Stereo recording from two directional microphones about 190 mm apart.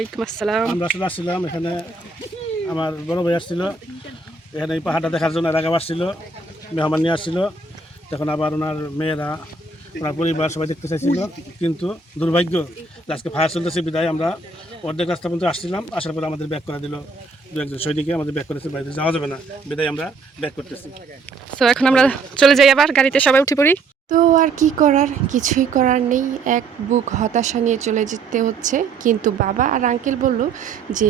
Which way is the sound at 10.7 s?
15° left (ahead or behind).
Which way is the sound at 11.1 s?
35° left (ahead or behind).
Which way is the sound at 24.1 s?
45° right (ahead or behind).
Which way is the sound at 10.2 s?
35° left (ahead or behind).